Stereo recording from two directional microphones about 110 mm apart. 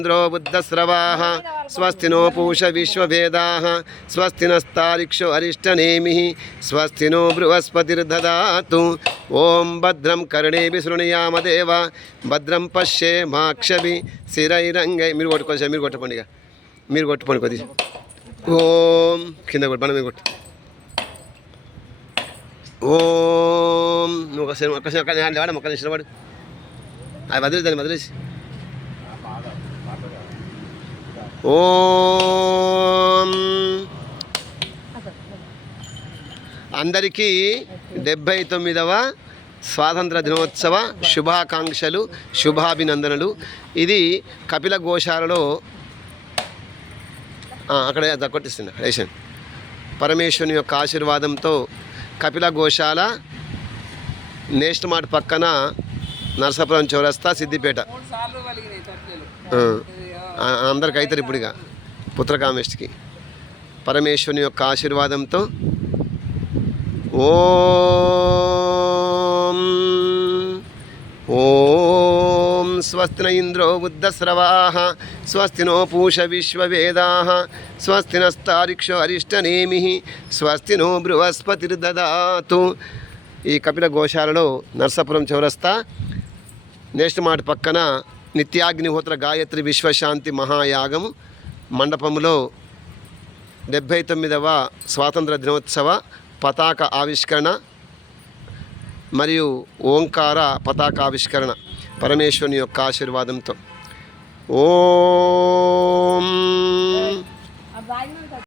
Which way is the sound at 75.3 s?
15° left (ahead or behind).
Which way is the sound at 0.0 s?
5° right (ahead or behind).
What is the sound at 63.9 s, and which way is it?
Speech, centre (ahead or behind).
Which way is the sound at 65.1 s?
5° right (ahead or behind).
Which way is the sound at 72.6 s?
10° right (ahead or behind).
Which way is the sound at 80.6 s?
10° left (ahead or behind).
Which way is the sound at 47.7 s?
Centre (ahead or behind).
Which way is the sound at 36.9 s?
Centre (ahead or behind).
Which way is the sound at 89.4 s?
5° left (ahead or behind).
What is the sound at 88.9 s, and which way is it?
Speech, 15° left (ahead or behind).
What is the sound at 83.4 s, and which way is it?
Speech, 25° right (ahead or behind).